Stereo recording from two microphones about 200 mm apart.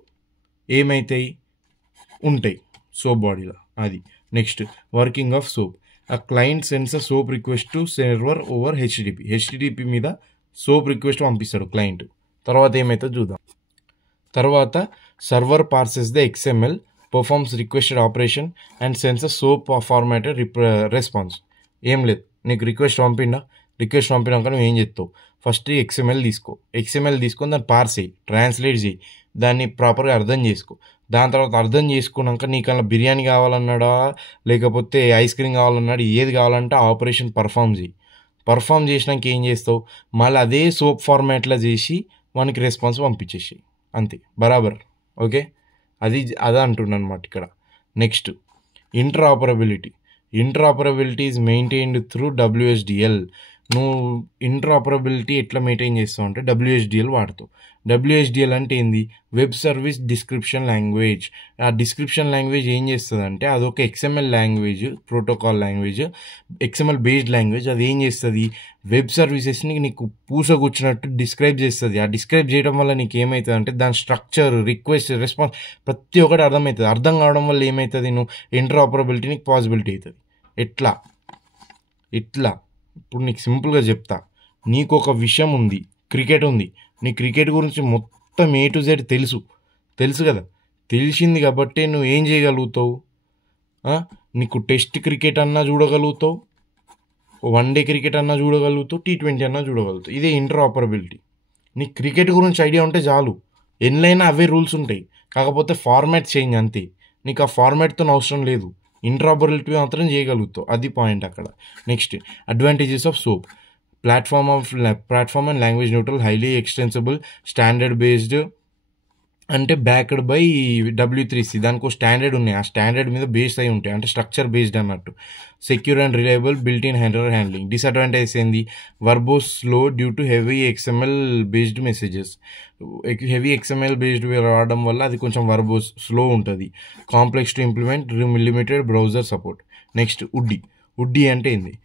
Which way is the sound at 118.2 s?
60° left (ahead or behind).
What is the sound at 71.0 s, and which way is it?
Speech, 60° left (ahead or behind).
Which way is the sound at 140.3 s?
50° left (ahead or behind).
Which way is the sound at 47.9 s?
50° left (ahead or behind).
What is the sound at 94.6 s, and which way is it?
Speech, 50° left (ahead or behind).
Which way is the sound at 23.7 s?
55° left (ahead or behind).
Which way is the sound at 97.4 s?
50° left (ahead or behind).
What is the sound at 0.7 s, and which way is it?
Speech, 65° left (ahead or behind).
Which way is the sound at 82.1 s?
50° left (ahead or behind).